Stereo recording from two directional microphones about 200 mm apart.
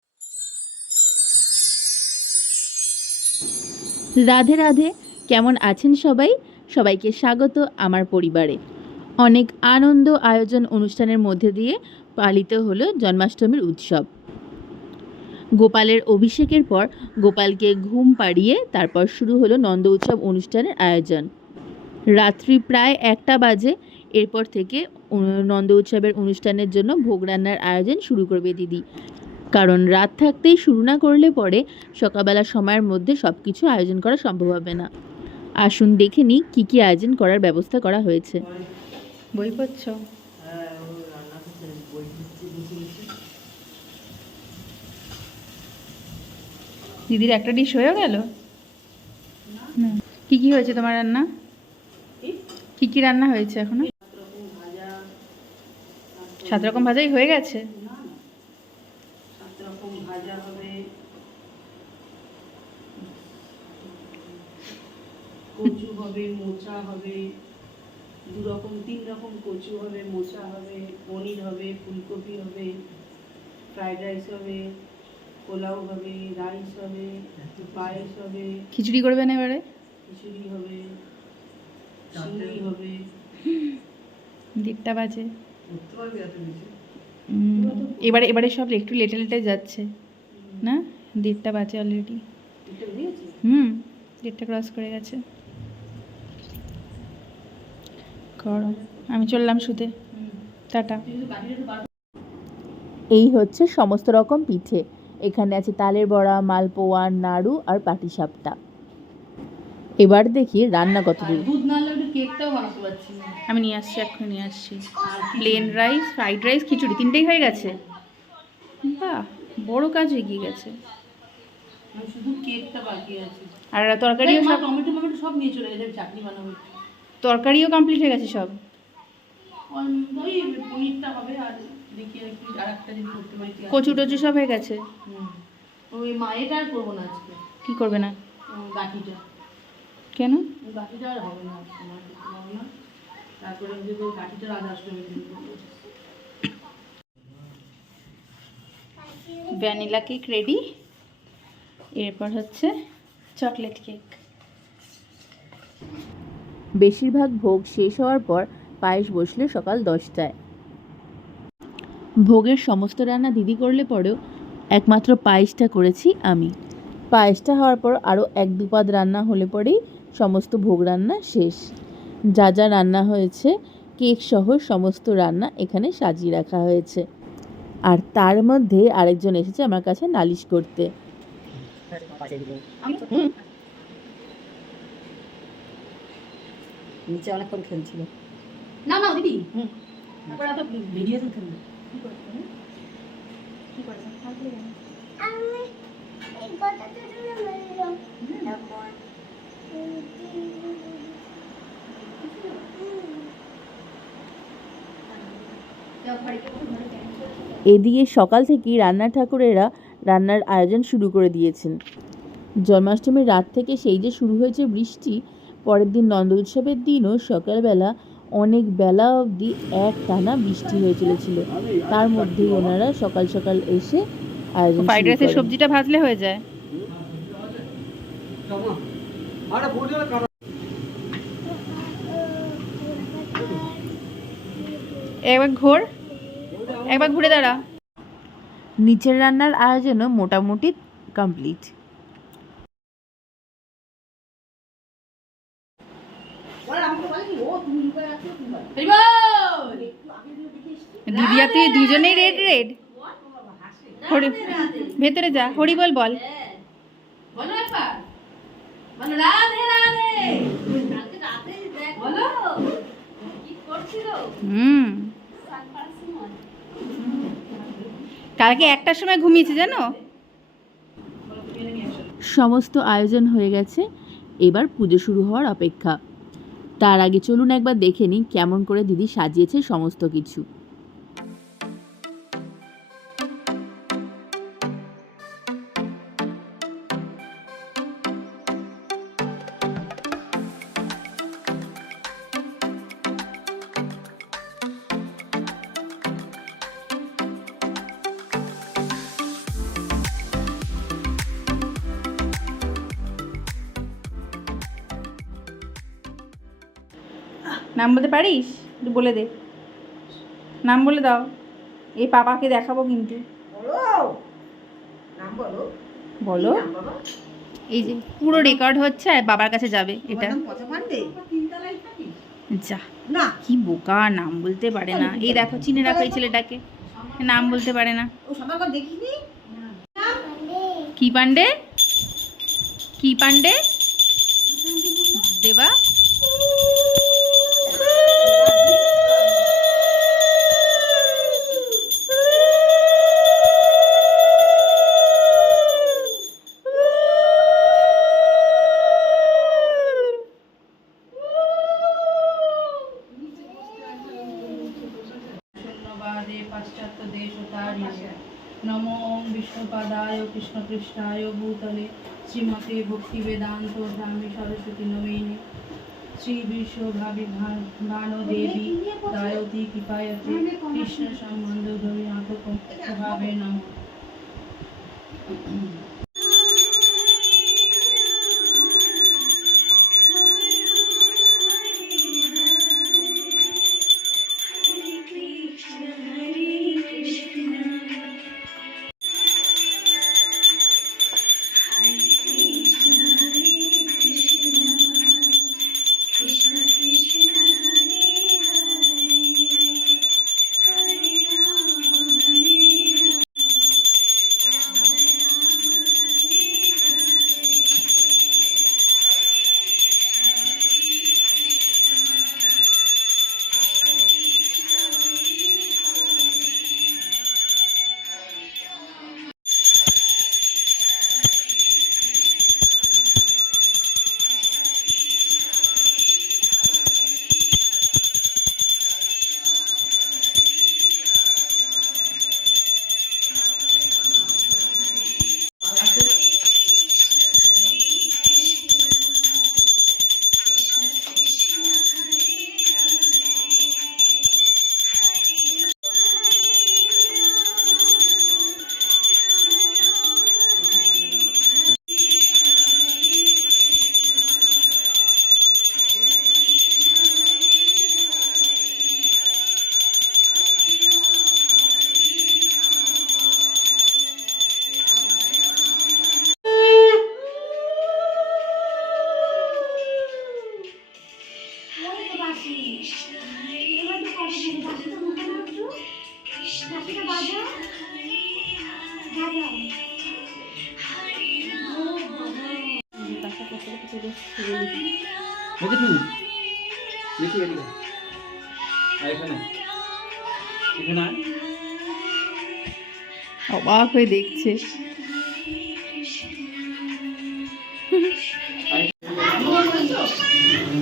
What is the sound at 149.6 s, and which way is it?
A woman's voice, centre (ahead or behind).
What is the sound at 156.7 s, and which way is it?
Speech, 15° left (ahead or behind).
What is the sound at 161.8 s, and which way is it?
Speech, 25° left (ahead or behind).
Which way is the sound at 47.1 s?
Centre (ahead or behind).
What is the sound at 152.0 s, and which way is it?
A woman's voice, 5° right (ahead or behind).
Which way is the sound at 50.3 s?
10° right (ahead or behind).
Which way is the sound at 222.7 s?
20° left (ahead or behind).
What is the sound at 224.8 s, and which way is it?
Speech, 5° right (ahead or behind).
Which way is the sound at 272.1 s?
15° left (ahead or behind).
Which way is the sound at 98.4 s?
Centre (ahead or behind).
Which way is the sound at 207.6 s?
10° left (ahead or behind).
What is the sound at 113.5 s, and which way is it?
A woman's voice, centre (ahead or behind).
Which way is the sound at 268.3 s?
Centre (ahead or behind).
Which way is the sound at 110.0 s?
15° left (ahead or behind).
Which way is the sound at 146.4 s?
Centre (ahead or behind).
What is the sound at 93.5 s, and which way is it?
A woman's voice, 10° right (ahead or behind).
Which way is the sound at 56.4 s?
5° right (ahead or behind).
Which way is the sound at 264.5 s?
Centre (ahead or behind).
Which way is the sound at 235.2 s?
Centre (ahead or behind).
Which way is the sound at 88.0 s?
15° right (ahead or behind).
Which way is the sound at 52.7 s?
10° right (ahead or behind).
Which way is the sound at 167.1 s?
15° left (ahead or behind).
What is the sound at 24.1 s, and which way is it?
A woman's voice, 30° left (ahead or behind).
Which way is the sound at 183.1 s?
10° right (ahead or behind).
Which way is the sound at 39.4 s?
10° right (ahead or behind).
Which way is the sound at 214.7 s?
15° left (ahead or behind).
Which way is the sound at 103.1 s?
15° left (ahead or behind).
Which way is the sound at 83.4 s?
15° right (ahead or behind).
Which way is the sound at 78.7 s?
15° right (ahead or behind).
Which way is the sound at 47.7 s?
Centre (ahead or behind).